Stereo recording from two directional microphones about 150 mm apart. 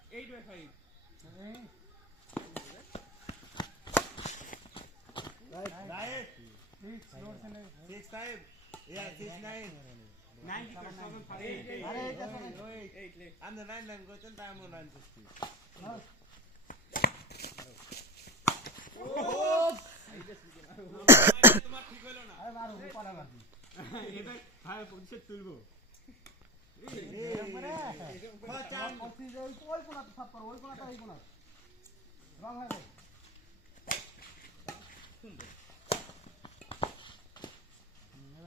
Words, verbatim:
eight by five. Right. Right. Six. Six five. Yeah, six nine. Nine. Eight. Eight. Eight. And the nine line goes and time on nine fifty. Oh! তোমার ঠিক হলো না। আরে মারো পাড়া মারবি। এটা ভাই পৌঁছে তুলবো। এই মানে বাঁচান পৌঁছে যাই ওই কোণা তো সাপ করো ওই কোণাটা এই কোণা। রং হয় রে। সুন্দর।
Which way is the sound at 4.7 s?
30° left (ahead or behind).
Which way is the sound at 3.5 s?
30° left (ahead or behind).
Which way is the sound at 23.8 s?
30° left (ahead or behind).